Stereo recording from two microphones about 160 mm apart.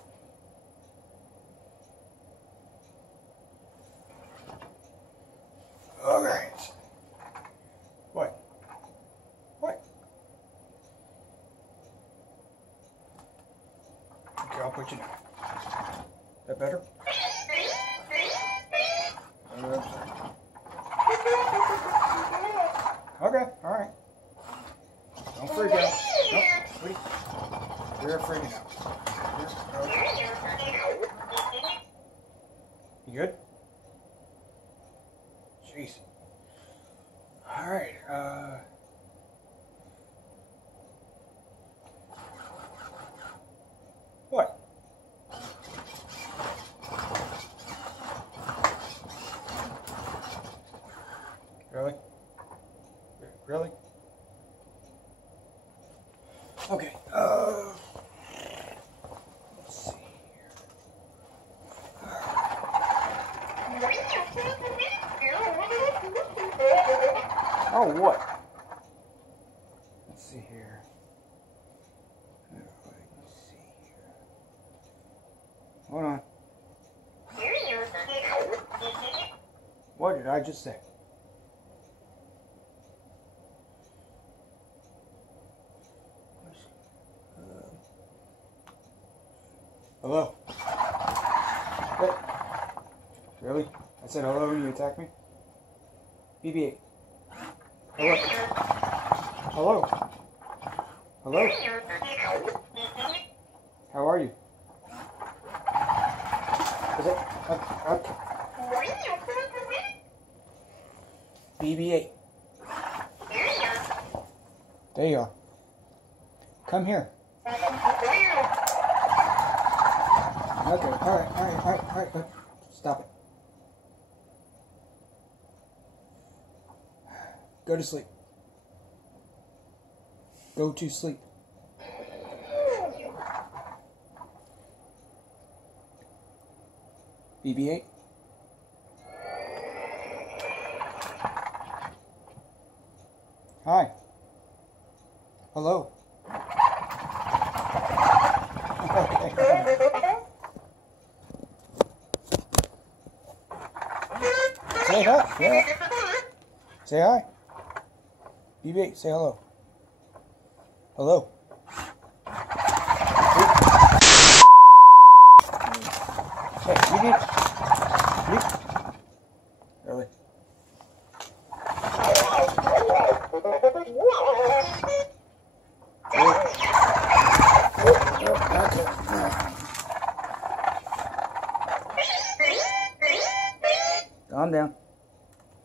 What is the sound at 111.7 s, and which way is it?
Speech, 5° left (ahead or behind).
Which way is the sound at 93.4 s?
10° right (ahead or behind).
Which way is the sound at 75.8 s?
Centre (ahead or behind).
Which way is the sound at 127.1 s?
35° left (ahead or behind).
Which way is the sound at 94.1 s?
5° left (ahead or behind).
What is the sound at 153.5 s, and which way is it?
Fowl, 5° right (ahead or behind).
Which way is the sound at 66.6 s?
35° left (ahead or behind).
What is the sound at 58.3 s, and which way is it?
Roar, centre (ahead or behind).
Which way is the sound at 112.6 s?
Centre (ahead or behind).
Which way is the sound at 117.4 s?
Centre (ahead or behind).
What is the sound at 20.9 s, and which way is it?
Rodents, 5° left (ahead or behind).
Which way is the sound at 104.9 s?
10° left (ahead or behind).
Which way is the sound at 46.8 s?
25° left (ahead or behind).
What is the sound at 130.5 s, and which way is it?
Speech, 35° left (ahead or behind).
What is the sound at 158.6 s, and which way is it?
Speech, 25° left (ahead or behind).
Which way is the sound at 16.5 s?
5° left (ahead or behind).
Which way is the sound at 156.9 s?
25° left (ahead or behind).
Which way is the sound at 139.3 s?
Centre (ahead or behind).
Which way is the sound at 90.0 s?
Centre (ahead or behind).